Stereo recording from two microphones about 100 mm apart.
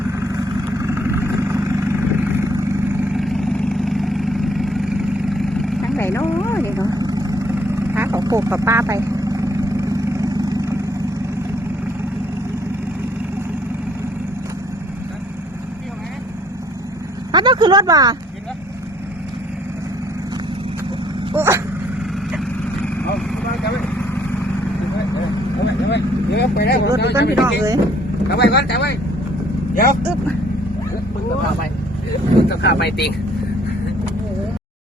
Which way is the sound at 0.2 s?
35° right (ahead or behind).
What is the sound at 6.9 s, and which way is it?
Vehicle, 40° right (ahead or behind).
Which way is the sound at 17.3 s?
45° right (ahead or behind).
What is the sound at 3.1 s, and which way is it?
Vehicle, centre (ahead or behind).